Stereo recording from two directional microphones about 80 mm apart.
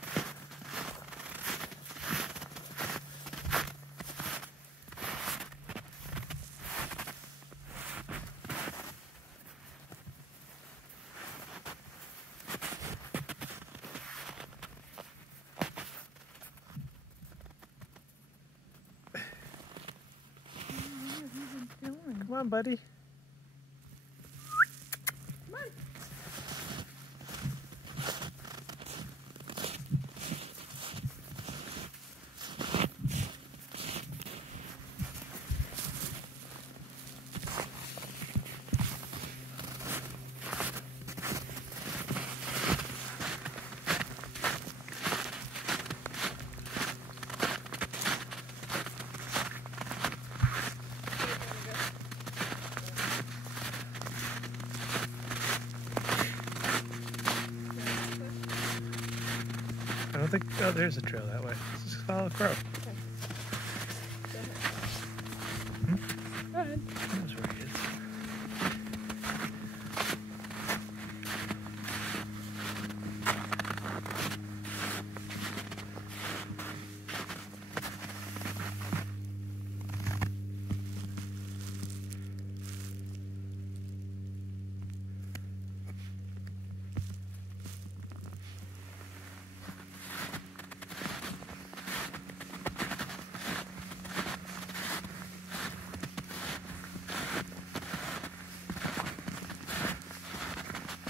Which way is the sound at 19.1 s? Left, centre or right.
Left.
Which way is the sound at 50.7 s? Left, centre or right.
Centre.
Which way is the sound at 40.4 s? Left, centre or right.
Centre.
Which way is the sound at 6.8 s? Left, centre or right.
Centre.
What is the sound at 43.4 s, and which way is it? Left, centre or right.
Walk, centre.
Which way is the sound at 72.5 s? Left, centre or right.
Centre.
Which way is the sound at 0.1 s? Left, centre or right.
Centre.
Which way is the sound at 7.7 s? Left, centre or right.
Right.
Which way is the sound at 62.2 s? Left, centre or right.
Centre.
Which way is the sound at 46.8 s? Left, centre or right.
Centre.